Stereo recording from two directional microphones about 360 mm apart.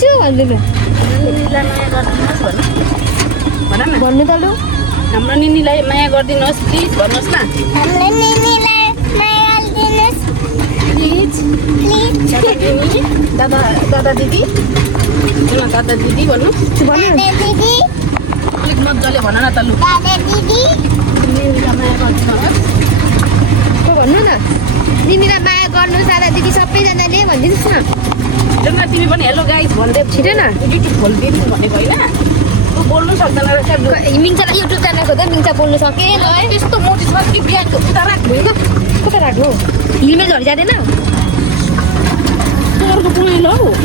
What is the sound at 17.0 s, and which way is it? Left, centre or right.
A child's voice, centre.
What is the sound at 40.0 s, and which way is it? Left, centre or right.
Speech, centre.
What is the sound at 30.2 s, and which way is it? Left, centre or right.
Speech, left.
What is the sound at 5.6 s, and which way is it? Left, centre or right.
Speech, centre.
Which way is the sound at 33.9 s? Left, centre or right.
Left.